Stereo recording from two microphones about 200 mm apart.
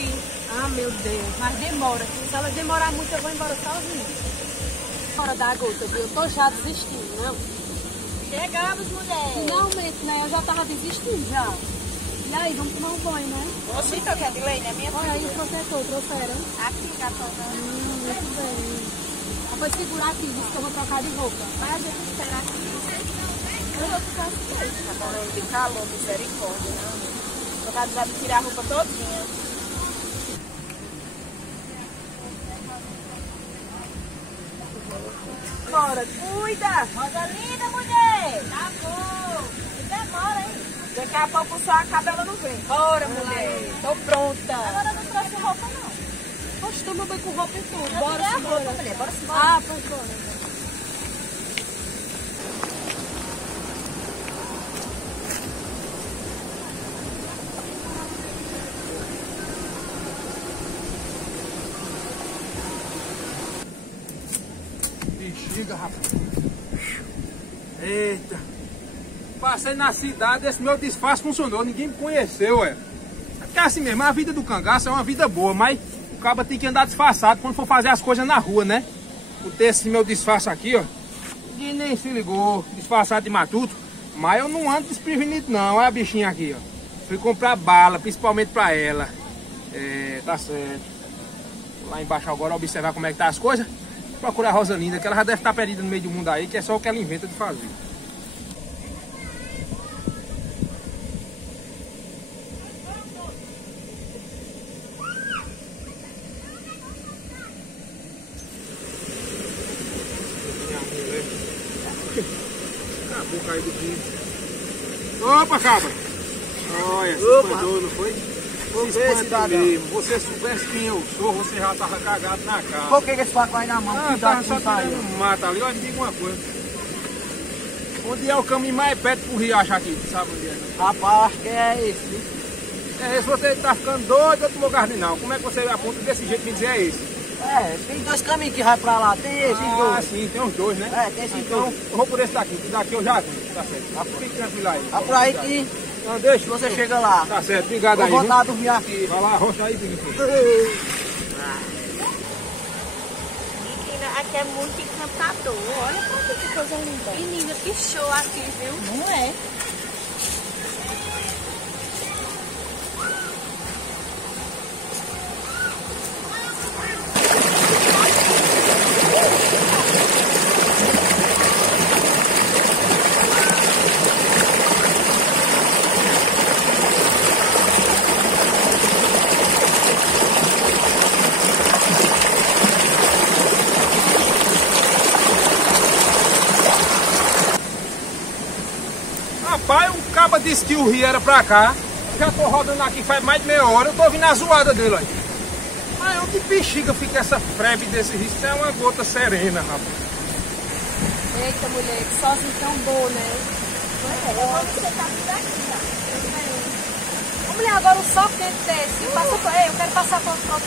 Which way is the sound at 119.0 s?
Centre (ahead or behind).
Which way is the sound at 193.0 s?
Centre (ahead or behind).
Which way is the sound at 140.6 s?
5° left (ahead or behind).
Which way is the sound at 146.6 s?
Centre (ahead or behind).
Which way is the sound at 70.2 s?
5° left (ahead or behind).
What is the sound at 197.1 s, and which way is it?
Speech, centre (ahead or behind).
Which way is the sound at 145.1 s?
5° left (ahead or behind).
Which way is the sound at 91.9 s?
Centre (ahead or behind).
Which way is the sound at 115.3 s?
5° right (ahead or behind).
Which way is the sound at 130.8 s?
Centre (ahead or behind).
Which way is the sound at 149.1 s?
35° left (ahead or behind).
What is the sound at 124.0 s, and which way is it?
Speech, 5° right (ahead or behind).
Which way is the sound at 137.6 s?
Centre (ahead or behind).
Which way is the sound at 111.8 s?
40° left (ahead or behind).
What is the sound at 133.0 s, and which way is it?
Speech, 10° right (ahead or behind).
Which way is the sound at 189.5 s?
Centre (ahead or behind).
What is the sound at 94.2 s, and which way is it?
Speech, centre (ahead or behind).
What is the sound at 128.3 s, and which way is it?
Speech, centre (ahead or behind).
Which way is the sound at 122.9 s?
Centre (ahead or behind).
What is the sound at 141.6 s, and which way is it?
Speech, 10° right (ahead or behind).